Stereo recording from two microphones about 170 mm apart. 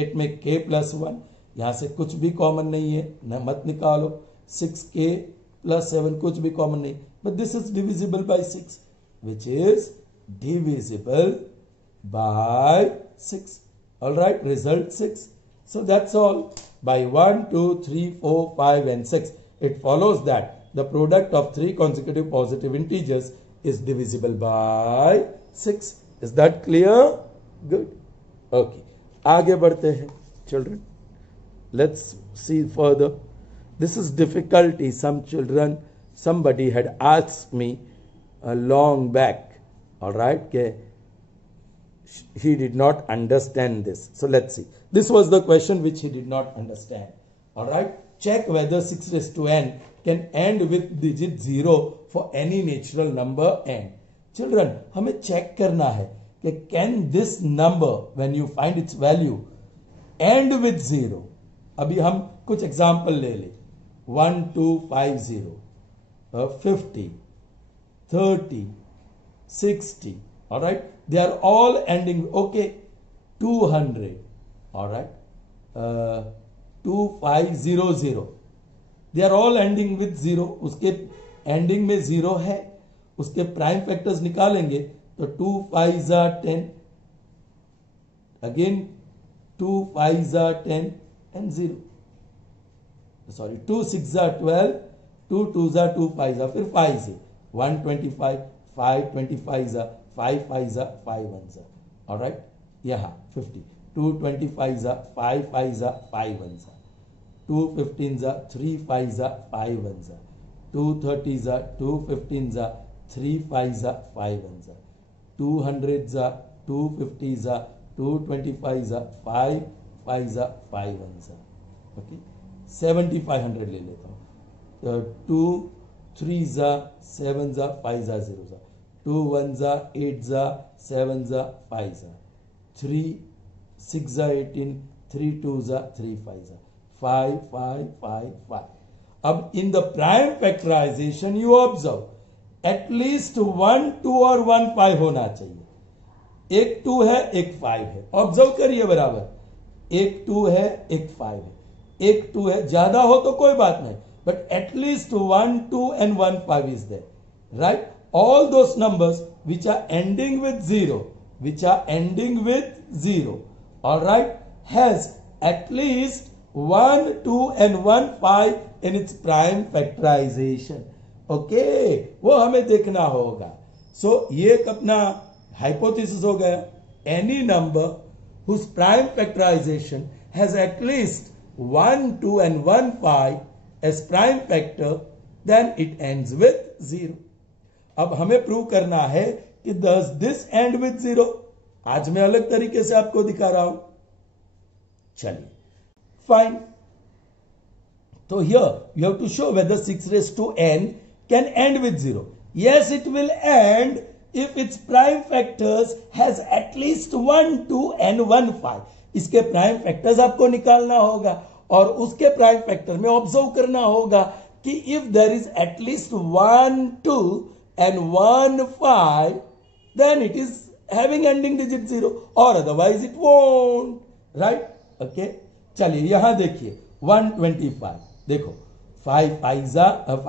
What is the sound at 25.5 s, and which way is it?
A woman's voice, 25° left (ahead or behind).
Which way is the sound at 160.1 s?
50° left (ahead or behind).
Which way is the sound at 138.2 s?
35° left (ahead or behind).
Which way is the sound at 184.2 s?
60° left (ahead or behind).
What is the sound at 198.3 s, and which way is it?
A man's voice, 45° left (ahead or behind).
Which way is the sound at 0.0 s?
35° left (ahead or behind).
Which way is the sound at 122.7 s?
35° left (ahead or behind).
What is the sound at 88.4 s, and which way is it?
A man's voice, 35° left (ahead or behind).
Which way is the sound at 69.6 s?
40° left (ahead or behind).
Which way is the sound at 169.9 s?
20° left (ahead or behind).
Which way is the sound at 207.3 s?
35° left (ahead or behind).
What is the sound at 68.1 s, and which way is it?
Speech, 40° left (ahead or behind).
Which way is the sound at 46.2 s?
40° left (ahead or behind).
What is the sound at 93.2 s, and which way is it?
A man's voice, 35° left (ahead or behind).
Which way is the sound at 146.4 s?
35° left (ahead or behind).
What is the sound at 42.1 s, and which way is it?
A man's voice, 20° left (ahead or behind).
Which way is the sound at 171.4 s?
25° left (ahead or behind).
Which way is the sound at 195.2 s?
55° left (ahead or behind).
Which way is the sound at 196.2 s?
45° left (ahead or behind).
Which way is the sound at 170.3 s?
5° left (ahead or behind).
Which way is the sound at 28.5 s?
30° left (ahead or behind).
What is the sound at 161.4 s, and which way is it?
A woman's voice, 40° left (ahead or behind).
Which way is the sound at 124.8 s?
35° left (ahead or behind).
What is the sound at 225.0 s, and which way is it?
A man's voice, 40° left (ahead or behind).